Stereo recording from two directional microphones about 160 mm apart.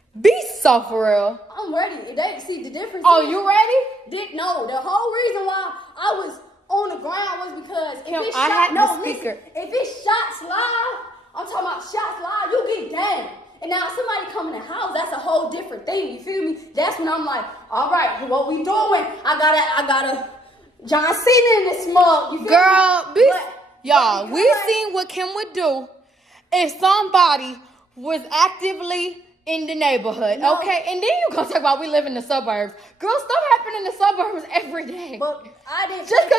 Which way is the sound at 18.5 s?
25° left (ahead or behind).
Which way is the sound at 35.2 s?
20° left (ahead or behind).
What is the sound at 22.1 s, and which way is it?
A woman's voice, 5° right (ahead or behind).